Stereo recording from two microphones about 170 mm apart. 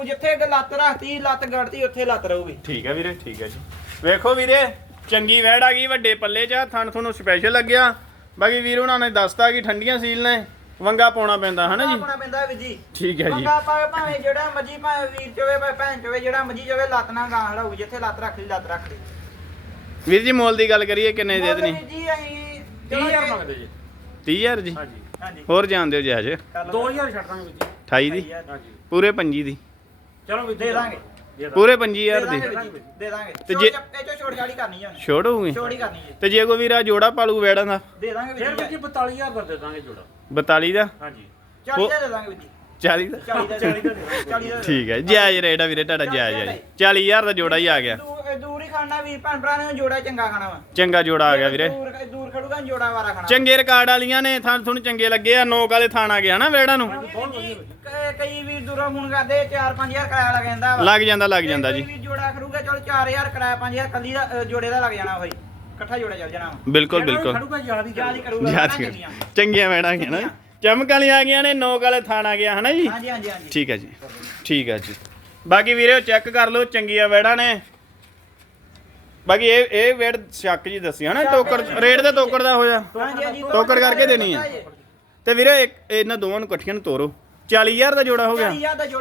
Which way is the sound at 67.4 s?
10° right (ahead or behind).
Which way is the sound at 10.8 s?
15° right (ahead or behind).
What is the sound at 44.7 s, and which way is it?
Speech, centre (ahead or behind).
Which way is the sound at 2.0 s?
50° left (ahead or behind).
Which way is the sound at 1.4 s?
35° left (ahead or behind).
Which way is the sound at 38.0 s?
5° right (ahead or behind).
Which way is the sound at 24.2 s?
Centre (ahead or behind).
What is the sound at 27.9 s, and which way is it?
A man's voice, centre (ahead or behind).